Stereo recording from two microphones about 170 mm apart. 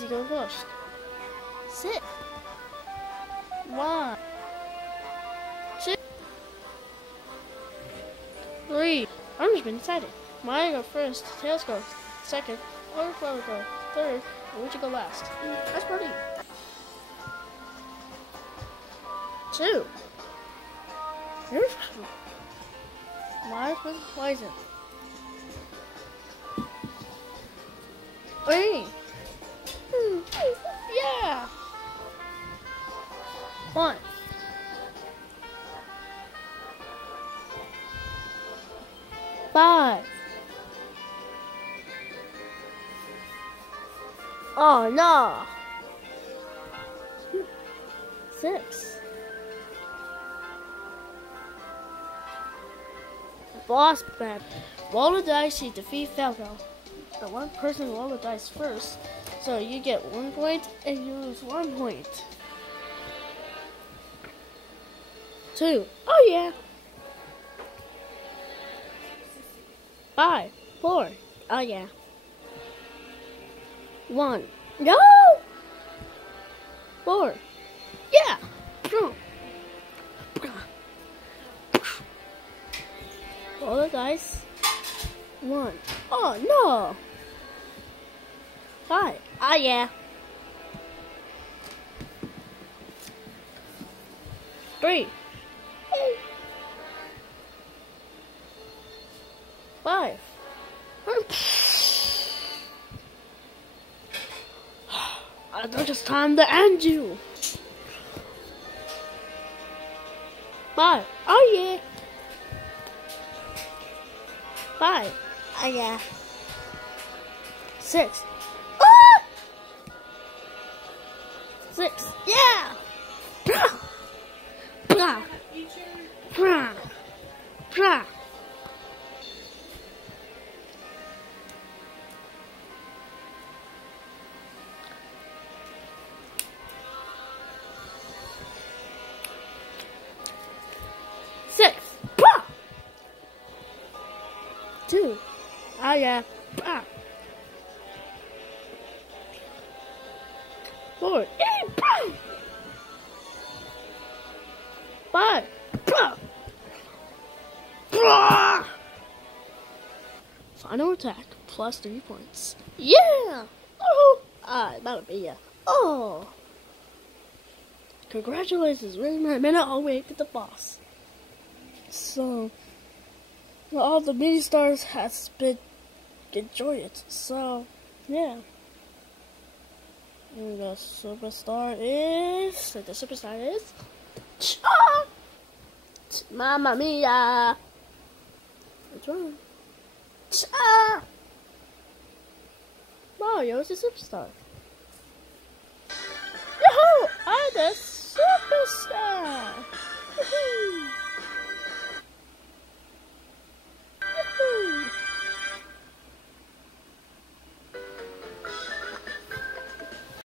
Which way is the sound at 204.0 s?
10° left (ahead or behind).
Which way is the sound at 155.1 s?
10° left (ahead or behind).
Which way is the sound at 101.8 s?
35° left (ahead or behind).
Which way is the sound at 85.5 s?
15° left (ahead or behind).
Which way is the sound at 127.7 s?
5° left (ahead or behind).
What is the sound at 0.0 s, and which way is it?
Speech, 20° left (ahead or behind).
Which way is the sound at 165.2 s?
5° left (ahead or behind).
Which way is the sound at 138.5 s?
45° left (ahead or behind).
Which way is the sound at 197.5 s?
5° left (ahead or behind).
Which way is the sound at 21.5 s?
10° left (ahead or behind).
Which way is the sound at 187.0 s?
30° left (ahead or behind).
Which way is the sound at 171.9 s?
20° left (ahead or behind).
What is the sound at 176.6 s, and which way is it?
Speech, 20° left (ahead or behind).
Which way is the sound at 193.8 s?
25° left (ahead or behind).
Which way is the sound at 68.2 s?
30° left (ahead or behind).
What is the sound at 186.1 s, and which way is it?
Speech, 30° left (ahead or behind).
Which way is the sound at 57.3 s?
5° right (ahead or behind).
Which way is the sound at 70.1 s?
5° left (ahead or behind).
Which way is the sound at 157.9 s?
10° left (ahead or behind).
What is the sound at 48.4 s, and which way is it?
Speech, 10° left (ahead or behind).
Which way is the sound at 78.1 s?
5° right (ahead or behind).